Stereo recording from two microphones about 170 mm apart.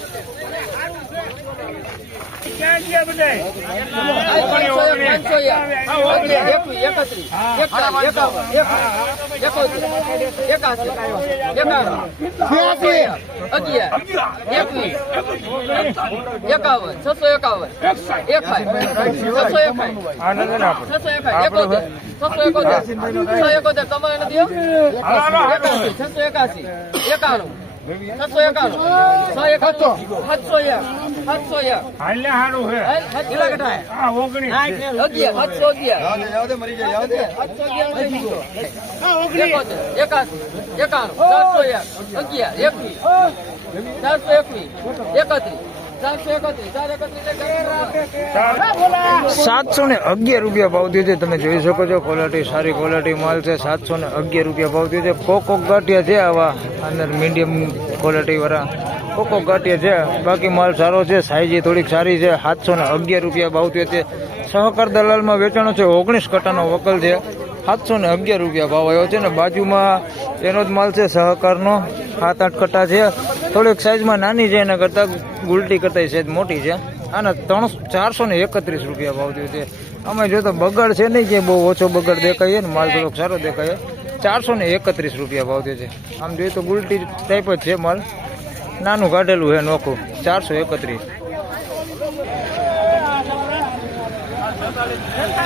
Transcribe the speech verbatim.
એકાવન છસો એકાવન એક છસો એક છસો એક એકોતેર છસો એકોતેર છસો એકોતેર તમારે નથી છસો એકાસી એકાણું છસો એકાણું છ એકાણું સાતસો એક સાતસો એક અગિયાર સાતસો અગિયાર એકાસી એકાણું ચારસો એક અગિયાર એકવીસ ચારસો એકવીસ એકત્રીસ સાતસો ને અગિયાર રૂપિયા ભાવ થયો છે. તમે જોઈ શકો છો ક્વોલિટી સારી ક્વોલિટી માલ છે. સાતસો ને અગિયાર રૂપિયા ભાવ થયો છે. કોકો ગાંઠિયા છે આવા અંદર મીડિયમ ક્વોલિટી વાળા કોકો ગાંઠિયા છે. બાકી માલ સારો છે. સાઈઝ થોડીક સારી છે. સાતસો ને અગિયાર રૂપિયા ભાવ થયો છે. સહકાર દલાલમાં વેચાણો છે. ઓગણીસ કટાનો વકલ છે. સાતસો ને અગિયાર રૂપિયા ભાવ આવ્યો છે. ને બાજુમાં એનો જ માલ છે સહકારનો. સાત આઠ કટા છે. થોડીક સાઈઝમાં નાની છે એના કરતાં ગુલટી કરતાં સાઈઝ મોટી છે. આના ત્રણસો ચારસો ને એકત્રીસ રૂપિયા ભાવ થયો છે. અમે જો તો બગડ છે નહીં કે બહુ ઓછો બગડ દેખાય ને માલ થોડોક સારો દેખાય. ચારસો ને એકત્રીસ રૂપિયા ભાવ થયો છે. આમ જોઈએ તો ગુલટી ટાઈપ જ છે માલ. નાનું કાઢેલું છે નોખું. ચારસો એકત્રીસ.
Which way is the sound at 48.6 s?
20° left (ahead or behind).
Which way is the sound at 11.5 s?
10° left (ahead or behind).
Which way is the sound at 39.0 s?
50° left (ahead or behind).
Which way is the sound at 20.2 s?
15° right (ahead or behind).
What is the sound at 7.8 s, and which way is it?
Speech, 5° left (ahead or behind).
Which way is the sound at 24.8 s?
10° right (ahead or behind).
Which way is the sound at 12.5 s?
50° right (ahead or behind).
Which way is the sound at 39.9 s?
Centre (ahead or behind).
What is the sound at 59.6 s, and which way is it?
Speech, 10° left (ahead or behind).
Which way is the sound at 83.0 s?
Centre (ahead or behind).